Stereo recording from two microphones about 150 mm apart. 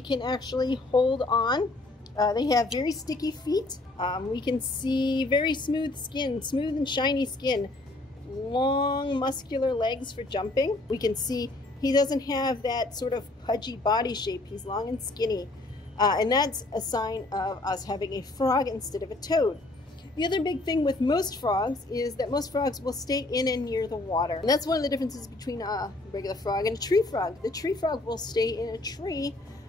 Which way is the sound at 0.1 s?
30° left (ahead or behind).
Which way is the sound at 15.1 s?
25° left (ahead or behind).